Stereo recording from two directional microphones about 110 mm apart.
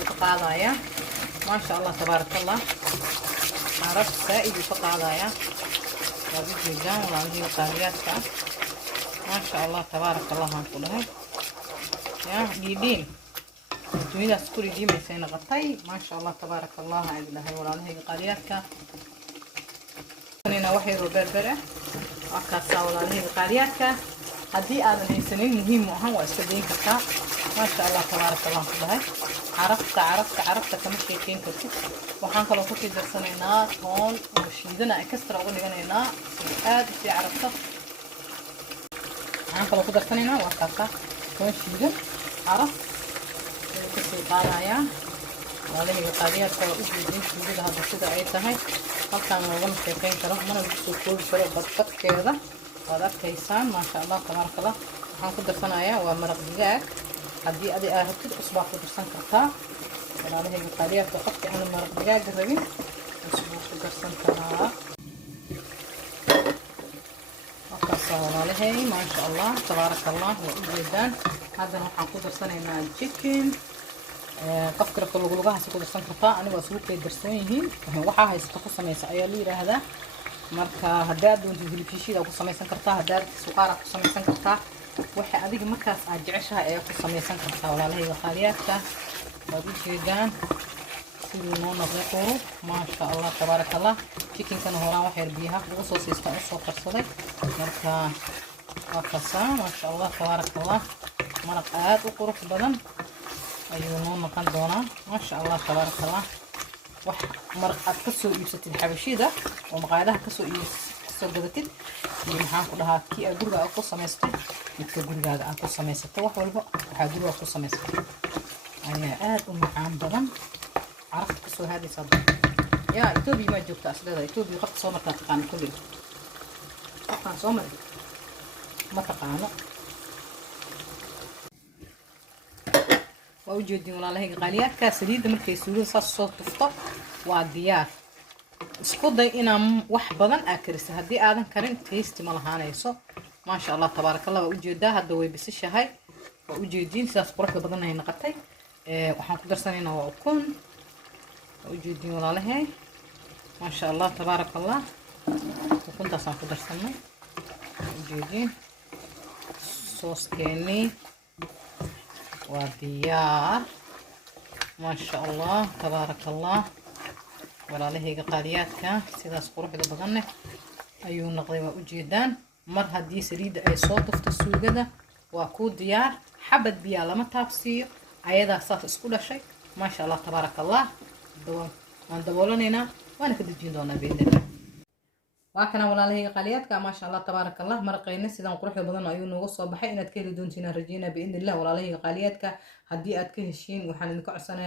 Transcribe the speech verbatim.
qaadaya maasha Allah tabarakallah caraf saaid u qaadaya waa jidaan walaalihi qaaliyaadka maasha Allah tabarakallah aan ku dhahay yaa diidin dunida isku ridiimaysa qatay maasha Allah tabarakallah aan dhahay walaalihi qaaliyaadka أنا واحد وبربرة أكاسا ولا هي القريات هذه هذا الإنسانين مهم وهم واستدين كذا ما شاء الله تبارك الله كلها عرفت عرفت عرفت كم شيء كين كتير وحنا كلو كتير درسنا هون وشيدنا إكسترا أقول لنا سيئات في عرفت حنا كلو كتير درسنا وكذا هون شيدنا عرفت كتير قرايا ولا هي القريات كلو إجدين شيد هذا كذا عيتها halkaan lagu sheekayn karo mana soo koobi karo badqadkeeda wada kaysaan ma sha Allah tabarakallah waxaan ku darsanayaa waa maraq digaag hadii aad aad rabtid usbax ku darsan kartaa walaalahay qaliyaadka qofka aan maraq digaag rabin usbax ku darsan karaa aqasa walaalahay ma sha Allah tabarakallah waa ujeedaan hadana waxaan ku darsanaynaa chicken qofka kale lagu lugaha ku darsan kartaa aniga waa suuqay darsan yihiin waxa haysta ku sameeyay ayaa la yiraahdaa marka hadaad doonto hilibshida ku sameeysan kartaa hadaad suqaara ku sameeysan kartaa waxa adiga markaas aad jeceshahay ayaa ku sameeysan kartaa walaalahay qaaliyaadka waa ujeedaan sidoo noo noqdo ma sha Allah tabarakallah chicken kan horaan wax yar biyaha ugu soo siistaa soo qarsaday marka waa kasaa ma sha Allah tabarakallah maraq aad u qurux badan ayuu noo noqon doonaa ma sha Allah tabarakallah wax maraq aad ka soo iibsatid xabashida oo maqaayadaha ka soo iibsatid gadatid iyo maxaan ku dhahaa kii aad guriga ku samaystay midka gurigaaga aad ku samaysatay wax walba waxa guriga ku samaysatay ayaa aad u macaan badan caraf ka soo haadaysa yaa Itoobiya ma joogta asleeda Itoobiya qofka soo markaa taqaan kulli qofka soo mar ma taqaano وجودي والله هيك قاليات كاسريد markay suulo saas soo tufto waa diyaar isku day inaan wax badan akriso hadii aadan karin taste ma lahaanayso ma sha Allah tabarakallah ujeedaa hada way bisashahay waa ujeedin saas qurux badan ay noqotay ee waxaan ku darsanaynaa waa ukun ujeedin walaalhay ma sha Allah tabarakallah ukunta saan ku darsanay ujeedin soos keeni وديار ما شاء الله تبارك الله ولا له قالياتك سيداس قروح بدن ايو نقدي وجيدان مر هدي سريد اي صوت في السوقده واكو ديار حبت بيا لما تابسير ايدا صاف اسكو شيء ما شاء الله تبارك الله دوام وان دبولنينا وانا كدجين دونا باذن الله وكان ولا له قالياتك ما شاء الله تبارك الله مرقينا سيدان قروح بدن ايو نوغو سو بخاي انad ka heli doontina rajayna باذن الله ولا له قالياتك hadii aad ka heshiin waxaan idin ka codsanaa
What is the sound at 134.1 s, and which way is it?
Speech, 60° right (ahead or behind).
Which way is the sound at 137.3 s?
70° right (ahead or behind).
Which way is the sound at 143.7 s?
90° right.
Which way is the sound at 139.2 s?
75° right (ahead or behind).